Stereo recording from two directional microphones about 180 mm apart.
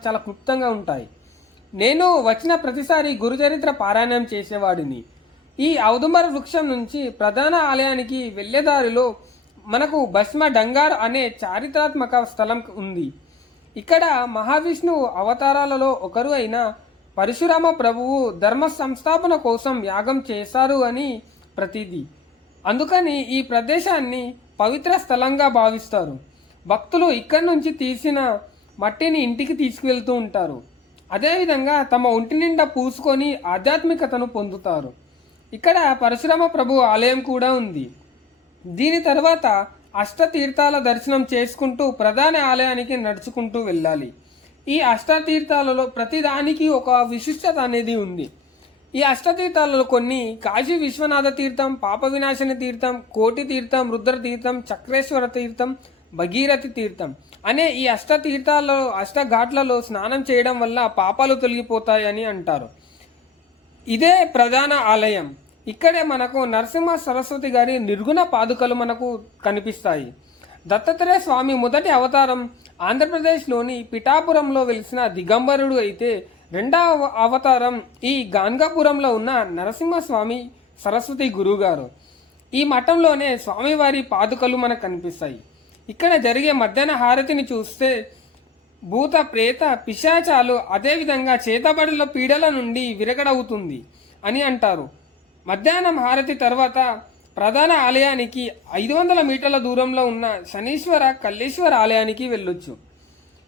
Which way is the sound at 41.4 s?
35° left (ahead or behind).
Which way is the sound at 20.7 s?
25° left (ahead or behind).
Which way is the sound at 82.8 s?
35° left (ahead or behind).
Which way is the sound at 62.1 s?
35° left (ahead or behind).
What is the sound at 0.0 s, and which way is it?
A woman's voice, 25° left (ahead or behind).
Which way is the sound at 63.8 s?
35° left (ahead or behind).